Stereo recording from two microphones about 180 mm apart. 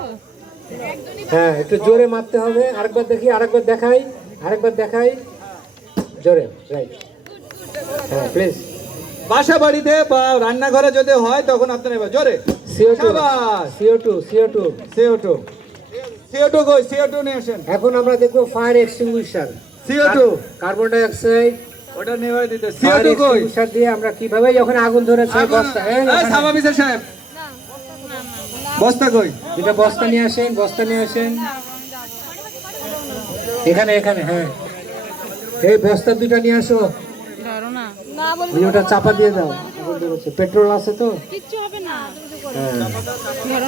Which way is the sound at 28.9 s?
20° right (ahead or behind).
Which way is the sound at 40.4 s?
25° left (ahead or behind).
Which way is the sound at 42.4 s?
15° left (ahead or behind).